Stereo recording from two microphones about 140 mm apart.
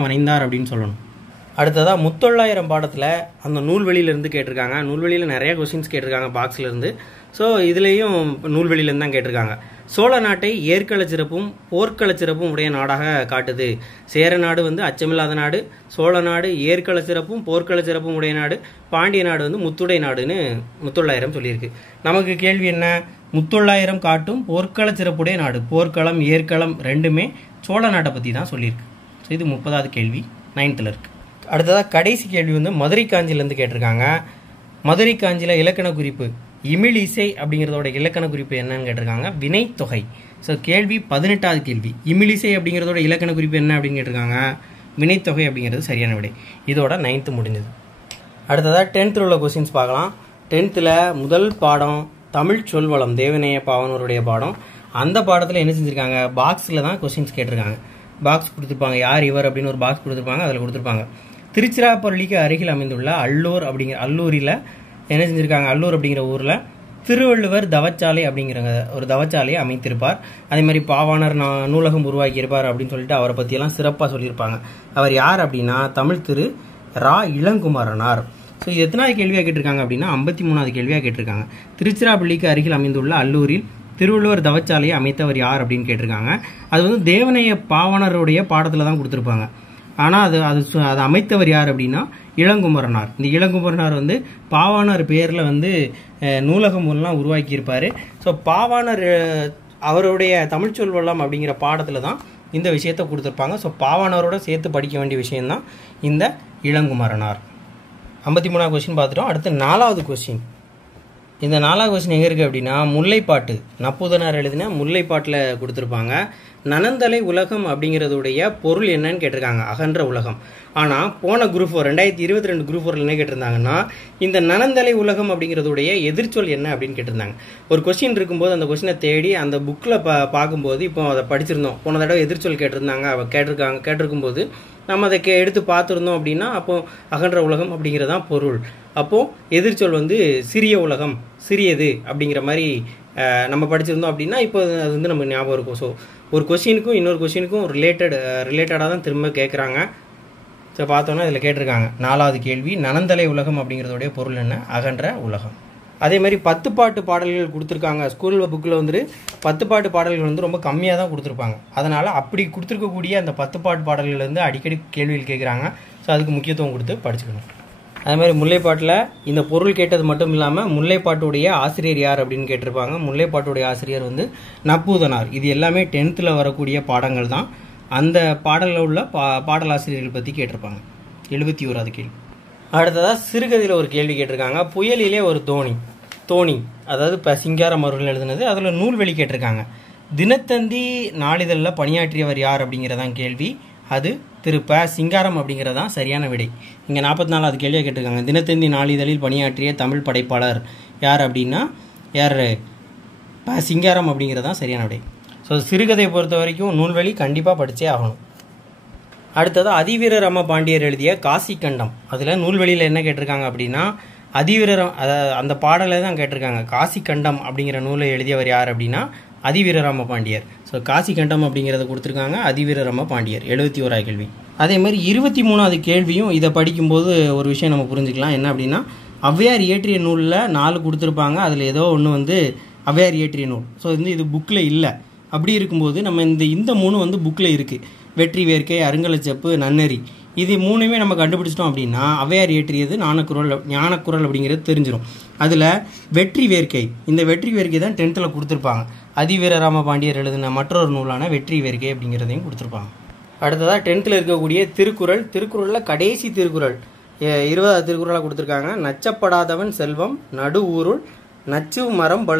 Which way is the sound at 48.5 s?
15° left (ahead or behind).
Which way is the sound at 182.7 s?
10° left (ahead or behind).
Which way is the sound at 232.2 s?
5° left (ahead or behind).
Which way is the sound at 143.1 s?
10° left (ahead or behind).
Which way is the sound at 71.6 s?
10° left (ahead or behind).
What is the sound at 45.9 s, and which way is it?
A man's voice, 5° left (ahead or behind).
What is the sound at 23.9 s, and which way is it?
A man's voice, 5° left (ahead or behind).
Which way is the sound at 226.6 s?
Centre (ahead or behind).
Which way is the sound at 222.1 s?
30° right (ahead or behind).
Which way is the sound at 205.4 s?
10° left (ahead or behind).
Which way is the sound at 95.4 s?
10° left (ahead or behind).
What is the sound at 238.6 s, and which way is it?
Speech, 5° left (ahead or behind).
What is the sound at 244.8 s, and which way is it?
A man's voice, 35° right (ahead or behind).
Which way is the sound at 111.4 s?
5° left (ahead or behind).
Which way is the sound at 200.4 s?
5° left (ahead or behind).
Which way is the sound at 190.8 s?
10° left (ahead or behind).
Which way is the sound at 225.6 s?
40° right (ahead or behind).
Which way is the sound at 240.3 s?
5° left (ahead or behind).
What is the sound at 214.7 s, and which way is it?
Speech, 5° left (ahead or behind).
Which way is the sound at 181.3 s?
60° right (ahead or behind).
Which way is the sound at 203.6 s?
5° left (ahead or behind).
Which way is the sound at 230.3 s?
40° right (ahead or behind).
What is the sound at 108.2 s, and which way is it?
A man's voice, 5° left (ahead or behind).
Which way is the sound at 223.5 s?
Centre (ahead or behind).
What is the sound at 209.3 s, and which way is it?
Speech, 10° left (ahead or behind).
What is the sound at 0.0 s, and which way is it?
Speech, 5° left (ahead or behind).